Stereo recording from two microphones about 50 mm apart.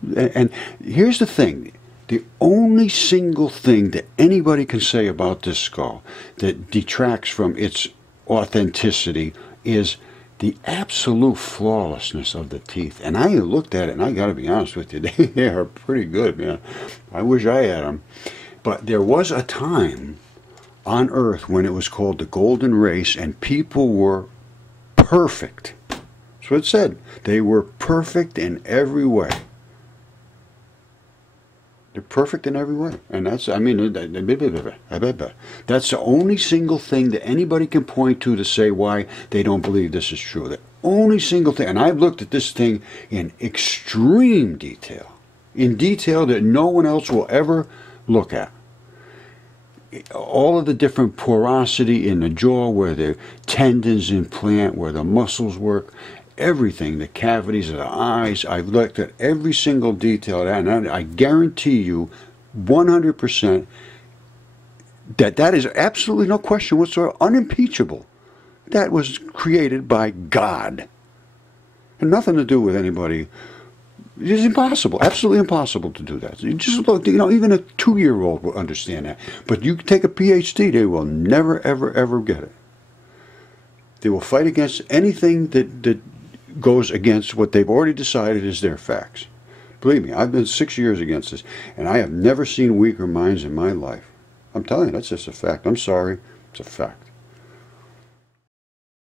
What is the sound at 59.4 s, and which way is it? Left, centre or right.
Speech, left.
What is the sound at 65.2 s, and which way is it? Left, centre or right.
Speech, left.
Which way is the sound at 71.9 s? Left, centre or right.
Left.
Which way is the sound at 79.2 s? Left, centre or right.
Left.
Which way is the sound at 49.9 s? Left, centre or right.
Centre.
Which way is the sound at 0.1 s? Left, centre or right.
Centre.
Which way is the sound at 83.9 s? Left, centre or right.
Left.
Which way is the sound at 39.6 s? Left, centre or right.
Centre.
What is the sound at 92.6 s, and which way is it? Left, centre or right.
Speech, left.